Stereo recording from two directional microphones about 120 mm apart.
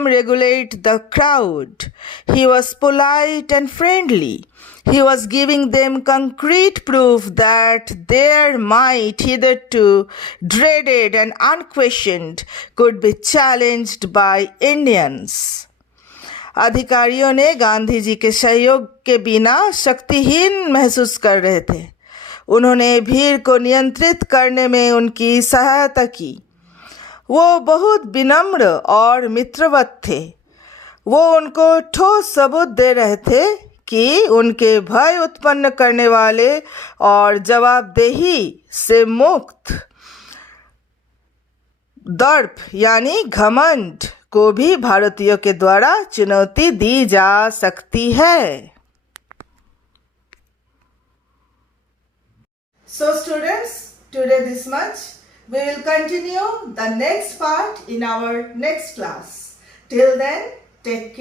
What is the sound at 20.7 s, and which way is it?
Speech, 40° left (ahead or behind).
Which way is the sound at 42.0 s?
30° left (ahead or behind).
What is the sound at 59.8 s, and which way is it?
A woman's voice, 5° left (ahead or behind).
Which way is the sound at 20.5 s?
15° left (ahead or behind).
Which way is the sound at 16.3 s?
35° left (ahead or behind).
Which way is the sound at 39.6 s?
15° left (ahead or behind).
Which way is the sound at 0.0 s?
40° left (ahead or behind).